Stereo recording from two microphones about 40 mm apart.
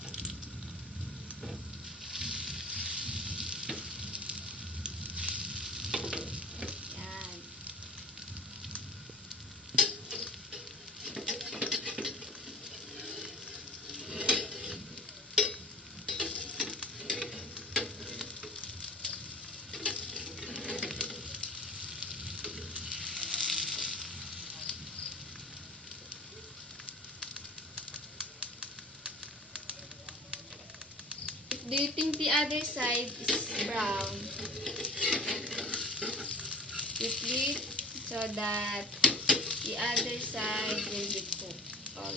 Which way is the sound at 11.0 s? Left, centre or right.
Centre.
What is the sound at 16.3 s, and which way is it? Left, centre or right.
Stir, left.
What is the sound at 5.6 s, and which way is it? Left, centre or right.
Stir, centre.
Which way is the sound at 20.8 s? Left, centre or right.
Centre.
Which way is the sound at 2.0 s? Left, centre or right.
Centre.